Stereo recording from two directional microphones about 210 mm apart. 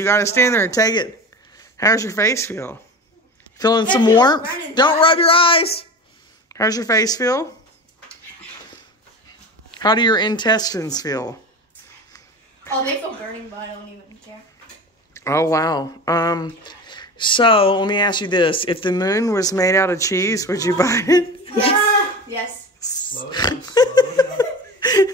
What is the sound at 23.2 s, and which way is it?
Speech, 20° left (ahead or behind).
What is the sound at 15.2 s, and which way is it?
Speech, 15° left (ahead or behind).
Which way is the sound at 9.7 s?
20° left (ahead or behind).